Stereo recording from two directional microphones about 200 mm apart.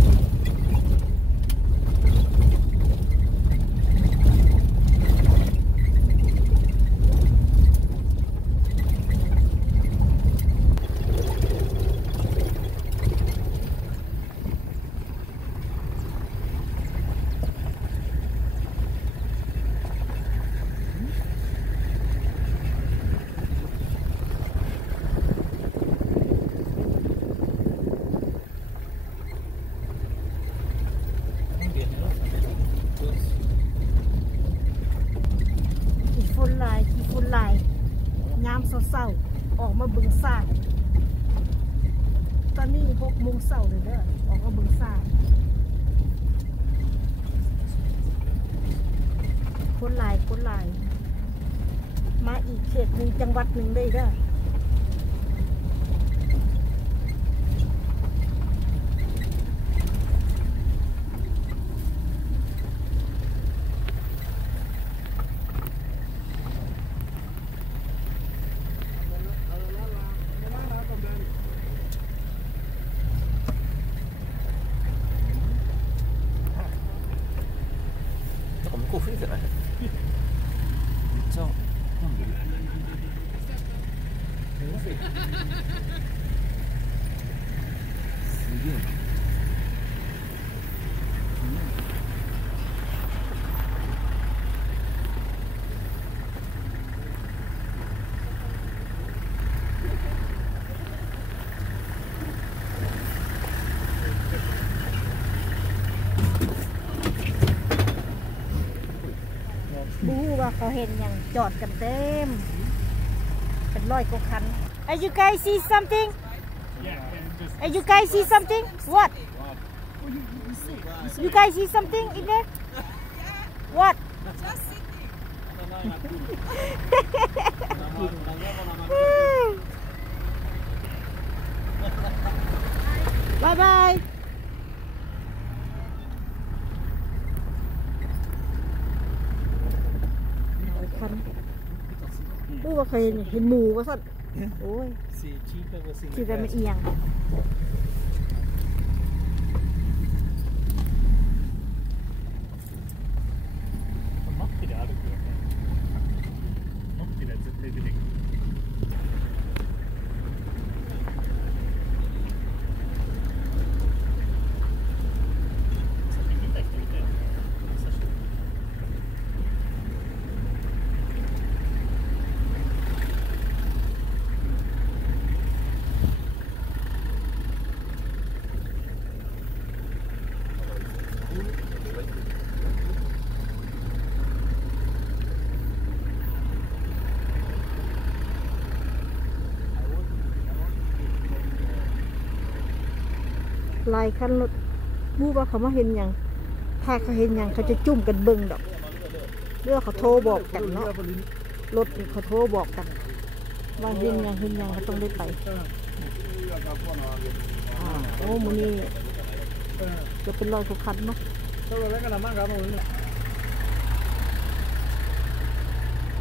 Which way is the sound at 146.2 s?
15° right (ahead or behind).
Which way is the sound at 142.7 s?
20° right (ahead or behind).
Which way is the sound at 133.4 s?
40° right (ahead or behind).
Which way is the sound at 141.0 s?
20° right (ahead or behind).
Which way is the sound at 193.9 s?
5° left (ahead or behind).